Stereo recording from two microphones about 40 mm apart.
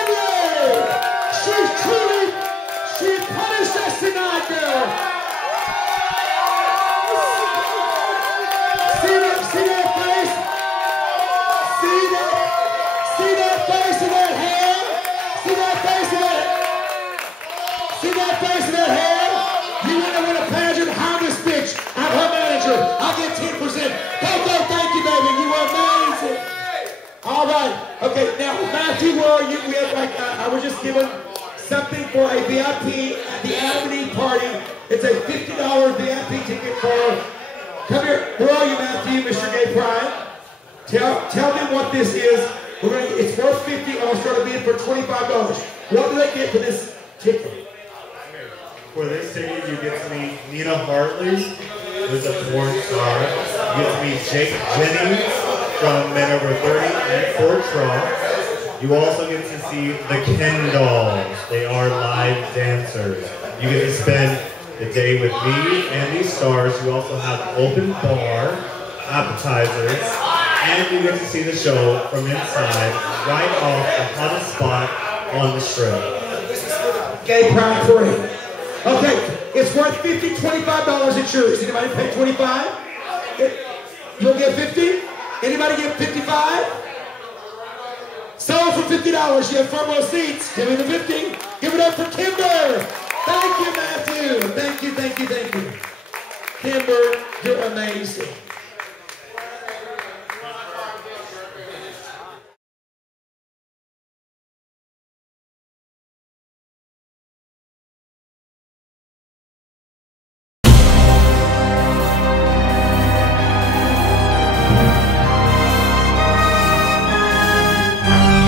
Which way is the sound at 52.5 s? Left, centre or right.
Centre.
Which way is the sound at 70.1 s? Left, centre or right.
Centre.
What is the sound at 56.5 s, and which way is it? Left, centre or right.
A man's voice, centre.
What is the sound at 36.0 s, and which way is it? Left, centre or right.
Speech, left.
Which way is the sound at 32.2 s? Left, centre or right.
Centre.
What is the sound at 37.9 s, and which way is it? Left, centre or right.
Speech, centre.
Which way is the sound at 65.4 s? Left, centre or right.
Centre.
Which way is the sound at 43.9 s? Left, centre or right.
Centre.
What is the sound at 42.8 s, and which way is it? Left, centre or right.
Speech, left.